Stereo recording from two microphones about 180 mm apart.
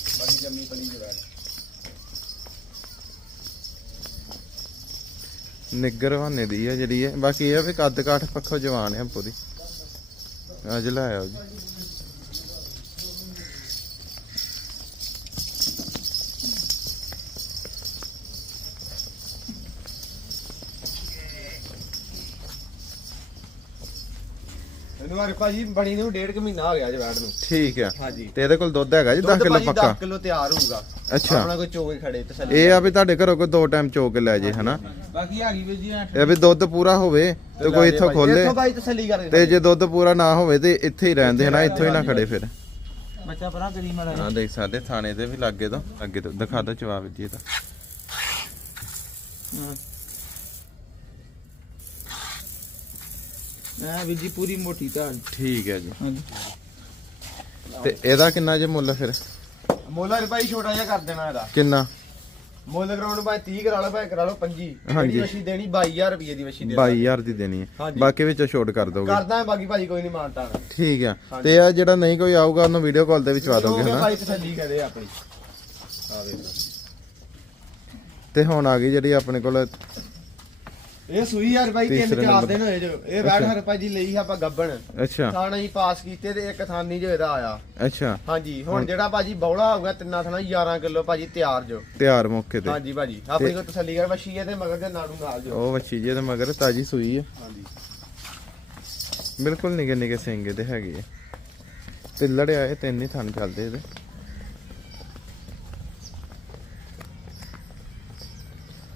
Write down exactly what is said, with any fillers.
ਬਾਕੀ ਜੰਮੀ ਪਲੀ ਜਵਾਰ ਨਿੱਗਰ ਹਵਾਨੇ ਦੀ ਆ ਜਿਹੜੀ ਹੈ। ਬਾਕੀ ਇਹ ਆ ਵੀ ਕੱਦ ਕਾਠ ਪੱਖੋਂ ਜਵਾਨ ਆ ਪੂਰੀ। ਅੱਜ ਲਾਇਆ ਜੀ हमारे भाजी बनी ਨੂੰ डेढ़ महीना हो गया जवाड़ ਨੂੰ। ठीक है हाँ जी। ਤੇ ਇਹਦੇ ਕੋਲ ਦੁੱਧ ਹੈਗਾ ਜੀ दस किलो पक्का? दस किलो ਤਿਆਰ ਹੋਊਗਾ। ਅੱਛਾ ਆਪਣਾ ਕੋਈ ਚੋਕੇ ਖੜੇ ਤਸੱਲੀ ਇਹ ਆ ਵੀ ਤੁਹਾਡੇ ਘਰੋਂ ਕੋਈ ਦੋ ਟਾਈਮ ਚੋਕੇ ਲੈ ਜੇ ਹਨਾ। ਬਾਕੀ ਹੈਗੀ ਵੀ ਜੀ ਇਹ ਵੀ ਦੁੱਧ ਪੂਰਾ ਹੋਵੇ ਤੇ ਕੋਈ ਇੱਥੋਂ ਖੋਲੇ ਇੱਥੋਂ ਭਾਈ ਤਸੱਲੀ ਕਰਕੇ ਤੇ ਜੇ ਦੁੱਧ ਪੂਰਾ ਨਾ ਹੋਵੇ ਤੇ ਇੱਥੇ ਹੀ ਰਹਿੰਦੇ ਹਨਾ, ਇੱਥੋਂ ਹੀ ਨਾ ਖੜੇ ਫਿਰ ਬੱਚਾ ਪਰਾਂ ਕਰੀ ਮਾੜਾ। ਹਾਂ ਦੇਖ ਸਕਦੇ ਥਾਣੇ ਦੇ ਵੀ ਲੱਗੇ ਤੋਂ ਅੱਗੇ ਤੋਂ ਦਿਖਾ ਦੋ ਜਵਾਬ ਜੀ ਇਹਦਾ। ਹਾਂ ਆ ਵੀ ਜੀ ਪੂਰੀ ਮੋਟੀ ਧਾਰ। ਠੀਕ ਹੈ ਜੀ। ਤੇ ਇਹਦਾ ਕਿੰਨਾ ਜੇ ਮੁੱਲ ਫਿਰ? ਮੁੱਲ ਭਾਈ ਛੋਟਾ ਜਿਹਾ ਕਰ ਦੇਣਾ ਇਹਦਾ। ਕਿੰਨਾ ਮੁੱਲ ਗਰਾਉਂਡ ਭਾਈ तीस ਕਰਾ ਲਓ ਭਾਈ ਕਰਾ ਲਓ पच्चीस। ਹਾਂਜੀ ਵਸ਼ੀ ਦੇਣੀ बाईस हज़ार ਰੁਪਏ ਦੀ ਵਸ਼ੀ ਦੇ बाईस हज़ार ਦੀ ਦੇਣੀ ਹੈ। ਬਾਕੀ ਵਿੱਚੋਂ ਛੋਟ ਕਰ ਦੋਗੇ? ਕਰਦਾ ਬਾਕੀ ਭਾਈ ਕੋਈ ਨਹੀਂ ਮਾਨਤਾ। ਠੀਕ ਹੈ। ਤੇ ਆ ਜਿਹੜਾ ਨਹੀਂ ਕੋਈ ਆਊਗਾ ਉਹਨੂੰ ਵੀਡੀਓ ਕਾਲ ਤੇ ਵਿਚਵਾ ਦੋਗੇ ਹਨਾ ਭਾਈ ਤਸੱਲੀ ਕਰੇ ਆਪਣੀ। ਆ ਵੇਖ ਤੇ ਹੁਣ ਆ ਗਈ ਜਿਹੜੀ ਆਪਣੇ ਕੋਲ ਇਹ ਸੂਈ ਯਾਰ ਭਾਈ तीन चार दिन ਹੋਏ ਜੋ ਇਹ ਵੈੜ ਹਰ ਭਾਈ ਜੀ ਲਈ ਆਪਾਂ ਗੱਬਣ। ਅੱਛਾ ਥਾਣਾ ਹੀ ਪਾਸ ਕੀਤੇ ਤੇ ਇੱਕ ਥਾਨੀ ਜੋ ਇਹਦਾ ਆਇਆ। ਅੱਛਾ ਹਾਂਜੀ। ਹੁਣ ਜਿਹੜਾ ਭਾਜੀ ਬੌਲਾ ਹੋਊਗਾ ਤਿੰਨਾਂ ਥਾਣਾ ग्यारह ਕਿਲੋ ਭਾਜੀ ਤਿਆਰ ਜੋ ਤਿਆਰ ਮੌਕੇ ਤੇ। ਹਾਂਜੀ ਭਾਜੀ ਆਪਣੀ ਕੋ ਤਸੱਲੀ ਕਰ ਵਸ਼ੀ ਇਹਦੇ ਮਗਰ ਦੇ ਨਾੜੂ ਨਾਲ ਜੋ ਉਹ ਵਸ਼ੀ ਜੀ ਦੇ ਮਗਰ ਤਾਜੀ ਸੂਈ ਹੈ। ਹਾਂਜੀ ਬਿਲਕੁਲ ਨਿੱਕੇ ਨਿੱਕੇ ਸਿੰਗੇ ਦੇ ਹੈਗੇ ਤੇ ਲੜਿਆ ਇਹ ਤਿੰਨ ਹੀ ਥਣ ਚੱਲਦੇ ਇਹਦੇ।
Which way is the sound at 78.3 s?
15° left (ahead or behind).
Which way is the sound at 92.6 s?
Centre (ahead or behind).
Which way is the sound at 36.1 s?
15° left (ahead or behind).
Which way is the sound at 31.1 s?
15° left (ahead or behind).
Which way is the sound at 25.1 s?
70° left (ahead or behind).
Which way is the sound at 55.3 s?
15° left (ahead or behind).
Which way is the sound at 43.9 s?
25° left (ahead or behind).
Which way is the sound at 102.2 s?
15° left (ahead or behind).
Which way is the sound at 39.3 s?
20° left (ahead or behind).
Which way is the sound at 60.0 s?
Centre (ahead or behind).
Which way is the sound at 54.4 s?
60° left (ahead or behind).